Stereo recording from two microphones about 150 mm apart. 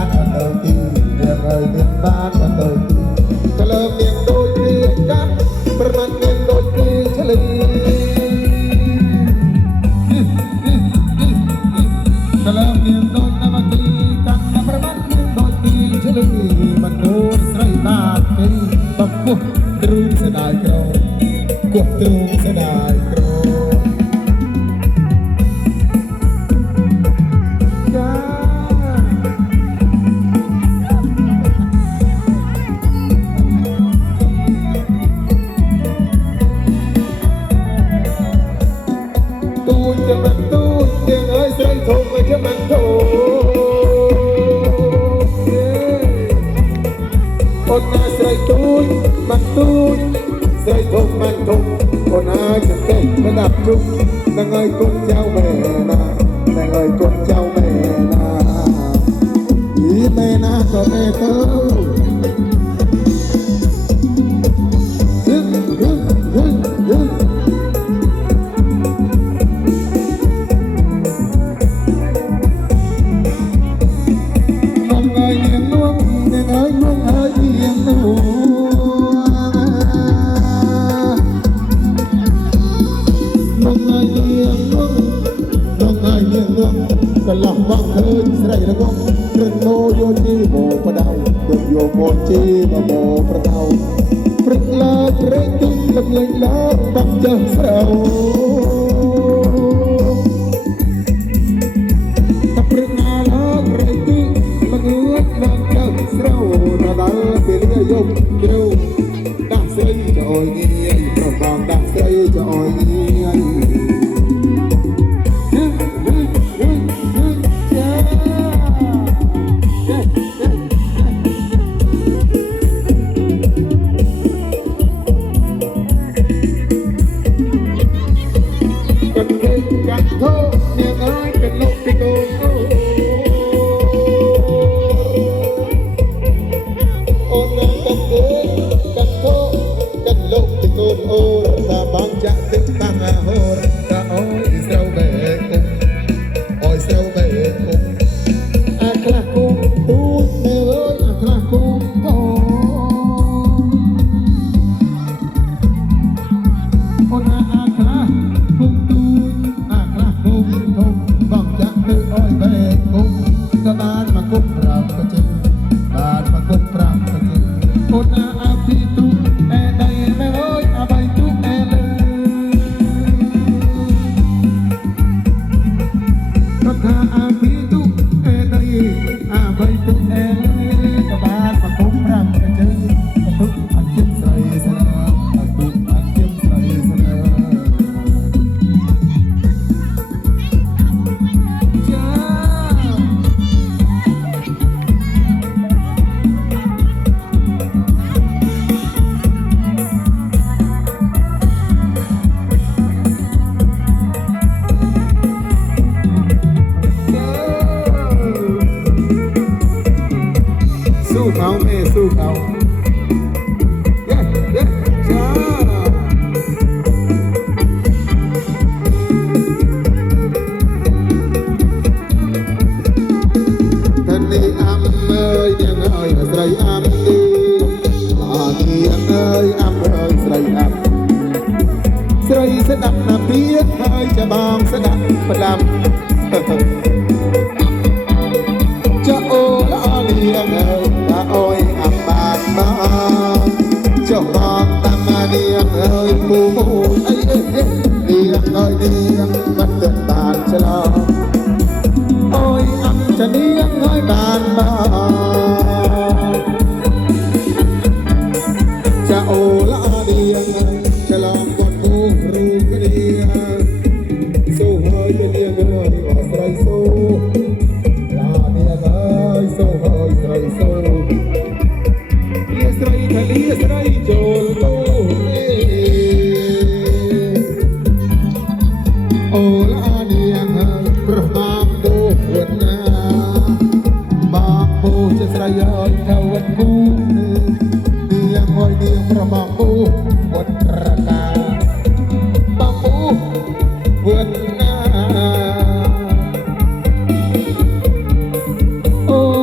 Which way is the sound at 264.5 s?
60° right (ahead or behind).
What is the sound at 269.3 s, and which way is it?
Music, 30° right (ahead or behind).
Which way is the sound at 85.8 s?
45° right (ahead or behind).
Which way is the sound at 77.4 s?
5° left (ahead or behind).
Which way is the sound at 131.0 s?
65° right (ahead or behind).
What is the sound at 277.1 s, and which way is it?
Music, 85° right.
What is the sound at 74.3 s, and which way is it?
Music, 5° right (ahead or behind).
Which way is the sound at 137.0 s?
45° right (ahead or behind).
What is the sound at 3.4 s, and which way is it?
Music, 20° right (ahead or behind).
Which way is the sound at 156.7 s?
20° right (ahead or behind).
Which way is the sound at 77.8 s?
10° right (ahead or behind).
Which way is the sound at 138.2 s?
65° right (ahead or behind).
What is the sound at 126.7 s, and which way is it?
Music, 90° right.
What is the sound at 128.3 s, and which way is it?
Music, 40° right (ahead or behind).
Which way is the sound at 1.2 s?
30° right (ahead or behind).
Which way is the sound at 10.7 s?
5° left (ahead or behind).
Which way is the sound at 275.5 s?
85° right.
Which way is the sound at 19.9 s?
35° right (ahead or behind).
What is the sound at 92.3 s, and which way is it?
Music, 30° right (ahead or behind).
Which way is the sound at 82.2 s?
35° right (ahead or behind).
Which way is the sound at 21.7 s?
60° right (ahead or behind).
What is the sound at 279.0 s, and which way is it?
Music, 30° right (ahead or behind).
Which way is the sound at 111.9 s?
60° right (ahead or behind).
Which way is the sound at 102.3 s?
45° right (ahead or behind).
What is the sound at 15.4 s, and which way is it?
Music, 25° right (ahead or behind).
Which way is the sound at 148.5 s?
90° right.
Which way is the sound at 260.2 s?
80° right.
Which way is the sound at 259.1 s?
20° right (ahead or behind).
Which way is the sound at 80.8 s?
25° right (ahead or behind).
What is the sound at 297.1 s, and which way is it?
Music, 30° right (ahead or behind).